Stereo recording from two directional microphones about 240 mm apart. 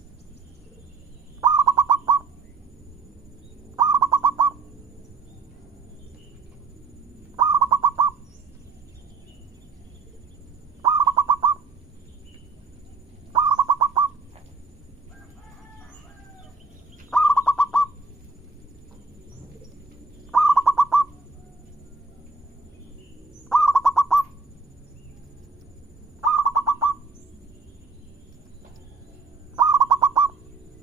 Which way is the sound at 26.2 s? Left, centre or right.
Centre.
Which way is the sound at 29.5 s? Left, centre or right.
Centre.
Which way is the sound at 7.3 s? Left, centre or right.
Centre.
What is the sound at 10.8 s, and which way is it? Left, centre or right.
Owl, centre.